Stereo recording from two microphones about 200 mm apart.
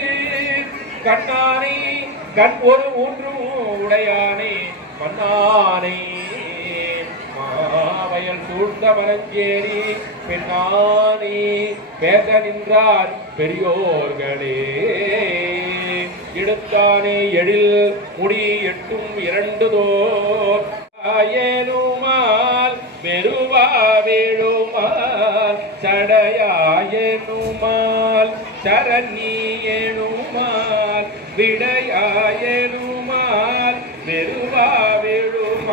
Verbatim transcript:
கண்ணானை கண் ஒரு ஊன்றும் உடையானை மண்ணானை மாவயல் சூழ்ந்த மரஞ்சேரி பெண்ணானை பேச நின்றார் பெரியோர்களே எடுத்தானே எழில் முடி எட்டும் இரண்டுதோர் ஆயனுமால் வெறுவா வேணுமால் சடையாயனுமால் சரணியனுமால் விடையாயனுமால் வெறுவா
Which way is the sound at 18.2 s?
60° right (ahead or behind).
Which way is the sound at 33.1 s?
55° right (ahead or behind).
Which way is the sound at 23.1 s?
60° right (ahead or behind).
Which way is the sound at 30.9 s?
55° right (ahead or behind).